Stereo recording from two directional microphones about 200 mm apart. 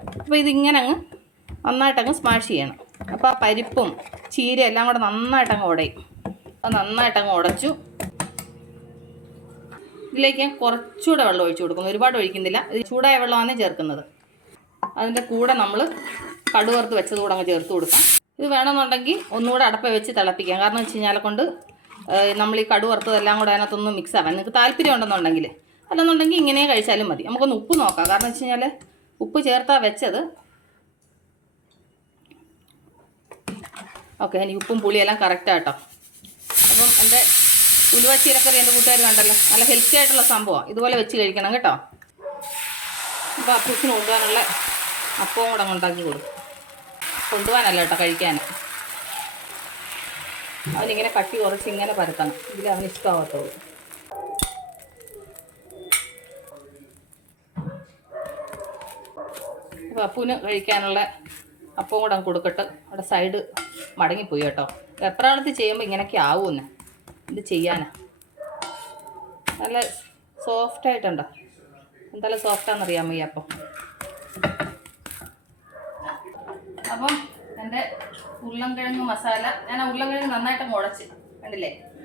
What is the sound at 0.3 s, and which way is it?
Speech, 35° right (ahead or behind).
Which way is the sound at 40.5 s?
30° right (ahead or behind).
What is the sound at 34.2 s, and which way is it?
Speech, 35° right (ahead or behind).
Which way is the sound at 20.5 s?
35° right (ahead or behind).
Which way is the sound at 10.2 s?
35° right (ahead or behind).